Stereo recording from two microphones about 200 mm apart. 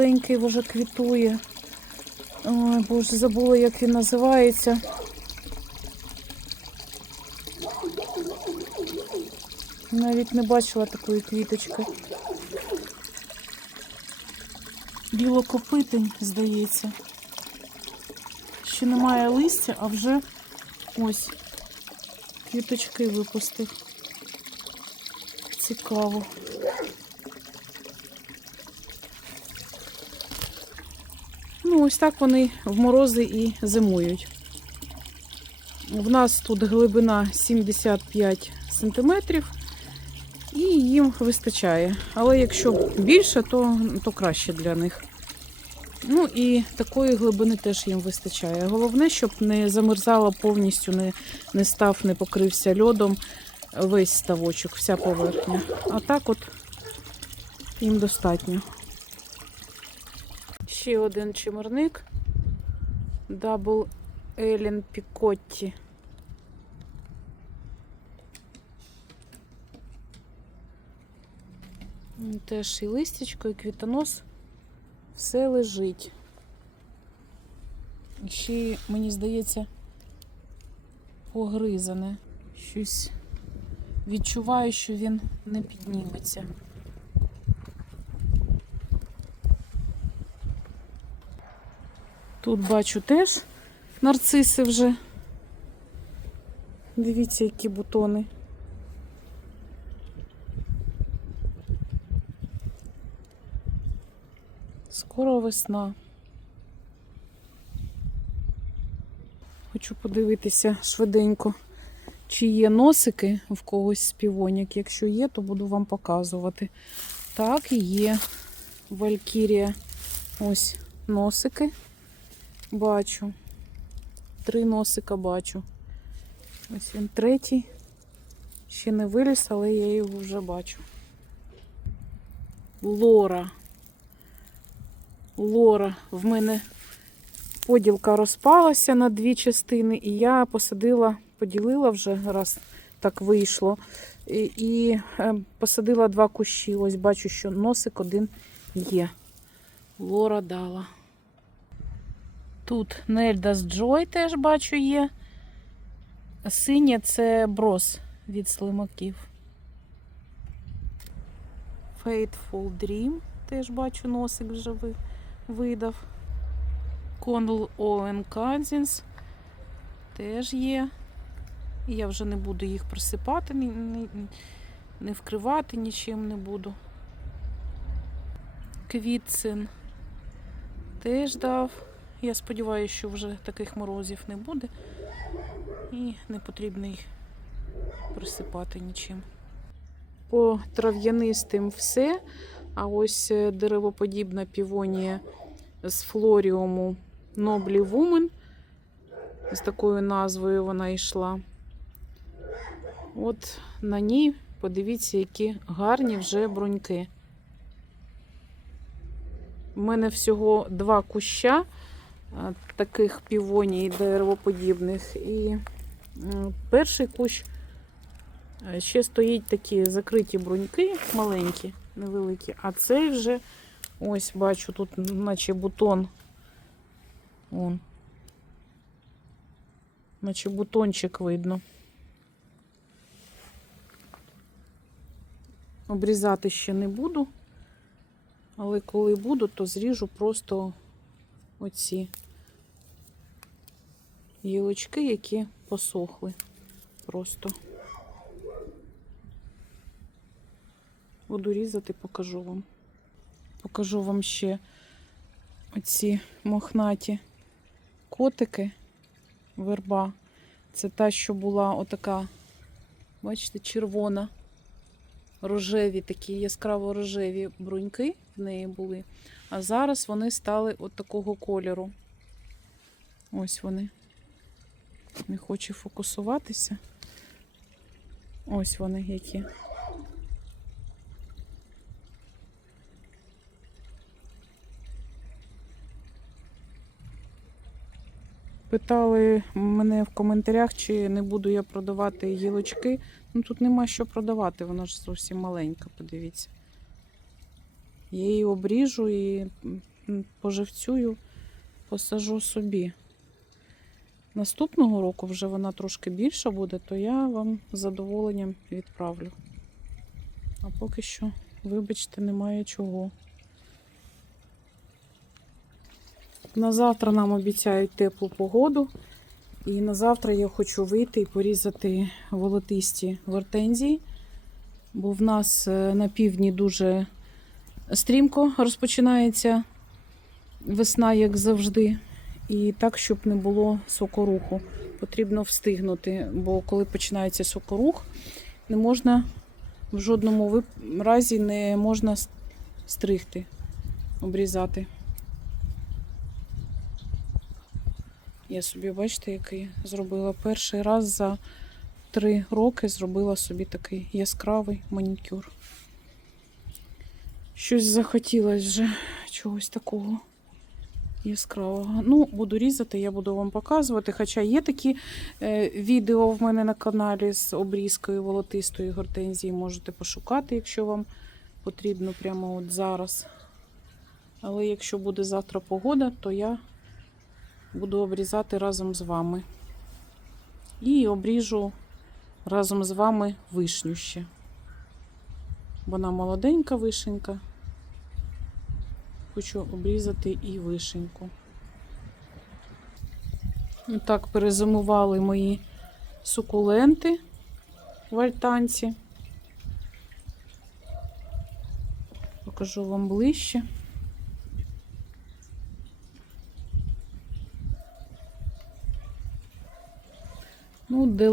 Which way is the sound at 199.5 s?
5° right (ahead or behind).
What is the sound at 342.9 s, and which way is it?
Speech, centre (ahead or behind).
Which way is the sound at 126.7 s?
10° right (ahead or behind).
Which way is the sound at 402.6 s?
Centre (ahead or behind).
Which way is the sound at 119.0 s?
5° right (ahead or behind).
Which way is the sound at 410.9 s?
5° right (ahead or behind).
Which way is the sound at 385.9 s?
Centre (ahead or behind).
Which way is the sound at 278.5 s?
10° right (ahead or behind).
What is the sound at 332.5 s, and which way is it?
Speech, 10° left (ahead or behind).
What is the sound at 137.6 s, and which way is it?
Speech, 10° right (ahead or behind).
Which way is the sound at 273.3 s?
5° left (ahead or behind).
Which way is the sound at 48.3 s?
Centre (ahead or behind).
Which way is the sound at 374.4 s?
Centre (ahead or behind).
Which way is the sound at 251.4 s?
10° left (ahead or behind).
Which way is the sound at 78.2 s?
25° right (ahead or behind).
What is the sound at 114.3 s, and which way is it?
Speech, 10° left (ahead or behind).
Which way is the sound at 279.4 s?
60° left (ahead or behind).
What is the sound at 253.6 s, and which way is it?
Speech, 5° left (ahead or behind).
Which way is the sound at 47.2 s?
15° right (ahead or behind).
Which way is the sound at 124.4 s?
20° right (ahead or behind).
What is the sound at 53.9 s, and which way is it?
Speech, 5° right (ahead or behind).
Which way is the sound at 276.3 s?
10° right (ahead or behind).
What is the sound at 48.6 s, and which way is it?
Speech, 15° right (ahead or behind).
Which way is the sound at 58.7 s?
15° right (ahead or behind).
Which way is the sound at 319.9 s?
15° left (ahead or behind).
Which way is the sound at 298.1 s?
Centre (ahead or behind).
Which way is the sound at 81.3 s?
25° right (ahead or behind).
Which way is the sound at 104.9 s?
10° right (ahead or behind).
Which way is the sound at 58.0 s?
10° left (ahead or behind).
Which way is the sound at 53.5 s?
20° right (ahead or behind).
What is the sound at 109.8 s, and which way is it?
Speech, 5° left (ahead or behind).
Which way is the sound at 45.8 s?
10° right (ahead or behind).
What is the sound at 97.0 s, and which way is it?
Speech, 10° right (ahead or behind).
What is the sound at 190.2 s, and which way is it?
A woman's voice, 5° left (ahead or behind).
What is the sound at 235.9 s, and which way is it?
A woman's voice, 15° left (ahead or behind).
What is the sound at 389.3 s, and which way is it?
Speech, centre (ahead or behind).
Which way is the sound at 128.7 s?
10° right (ahead or behind).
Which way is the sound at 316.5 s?
5° left (ahead or behind).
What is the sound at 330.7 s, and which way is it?
Speech, centre (ahead or behind).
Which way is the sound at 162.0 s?
5° right (ahead or behind).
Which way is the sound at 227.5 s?
Centre (ahead or behind).